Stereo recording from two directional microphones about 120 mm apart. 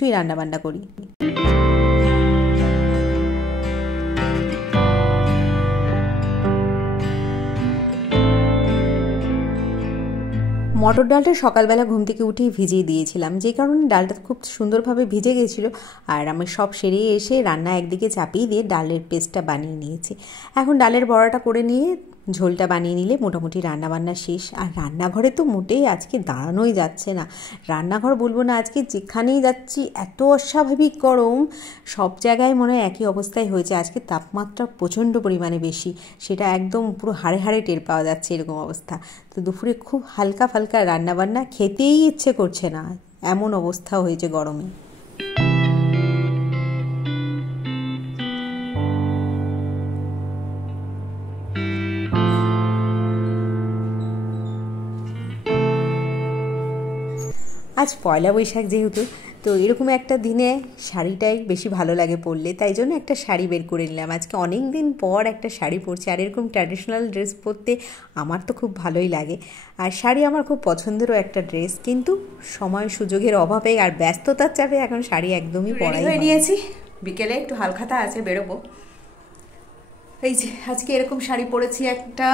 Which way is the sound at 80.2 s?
Centre (ahead or behind).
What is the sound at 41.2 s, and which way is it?
A woman's voice, 35° left (ahead or behind).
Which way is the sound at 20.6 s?
35° left (ahead or behind).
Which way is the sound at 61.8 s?
30° left (ahead or behind).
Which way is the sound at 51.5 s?
Centre (ahead or behind).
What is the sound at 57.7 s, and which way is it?
A woman's voice, 35° left (ahead or behind).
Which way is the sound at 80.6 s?
15° left (ahead or behind).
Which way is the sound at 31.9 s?
35° left (ahead or behind).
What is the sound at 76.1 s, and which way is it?
A woman's voice, 15° right (ahead or behind).